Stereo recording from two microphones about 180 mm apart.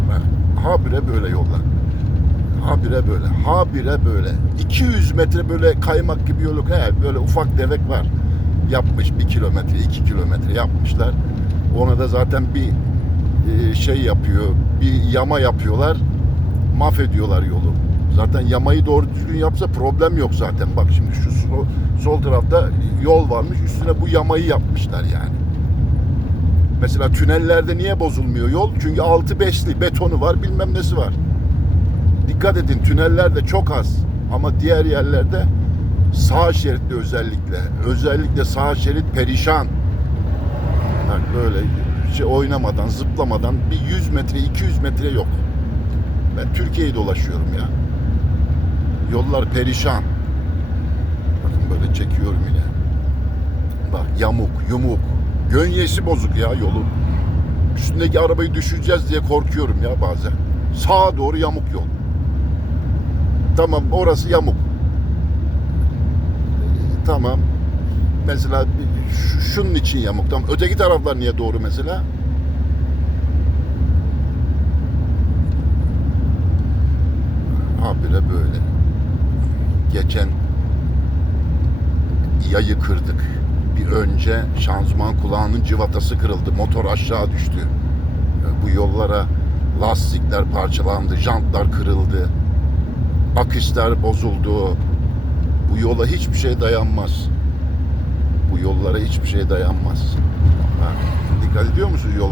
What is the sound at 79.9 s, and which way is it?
Speech, 25° right (ahead or behind).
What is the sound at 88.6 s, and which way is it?
Speech, 20° right (ahead or behind).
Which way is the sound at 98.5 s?
25° right (ahead or behind).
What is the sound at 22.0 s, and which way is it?
Speech, 20° right (ahead or behind).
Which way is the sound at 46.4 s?
20° right (ahead or behind).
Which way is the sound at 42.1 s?
20° right (ahead or behind).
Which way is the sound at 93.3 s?
25° right (ahead or behind).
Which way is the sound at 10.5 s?
20° right (ahead or behind).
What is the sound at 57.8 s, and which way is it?
Speech, 25° right (ahead or behind).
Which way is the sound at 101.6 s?
20° right (ahead or behind).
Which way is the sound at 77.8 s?
20° right (ahead or behind).